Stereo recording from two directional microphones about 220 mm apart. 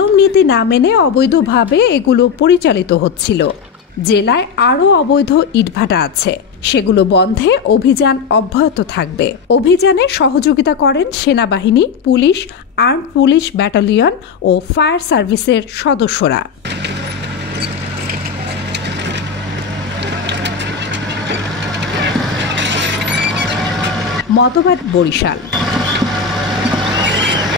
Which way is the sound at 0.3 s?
50° left (ahead or behind).